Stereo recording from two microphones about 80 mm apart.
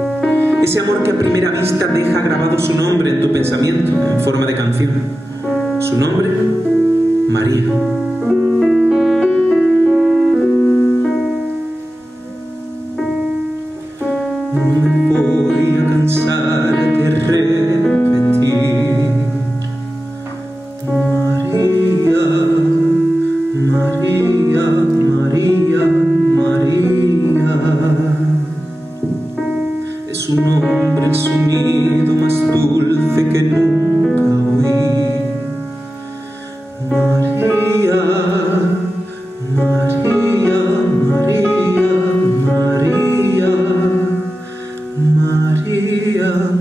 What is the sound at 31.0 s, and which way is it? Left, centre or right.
Music, right.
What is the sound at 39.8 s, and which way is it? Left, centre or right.
Music, right.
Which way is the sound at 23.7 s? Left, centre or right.
Right.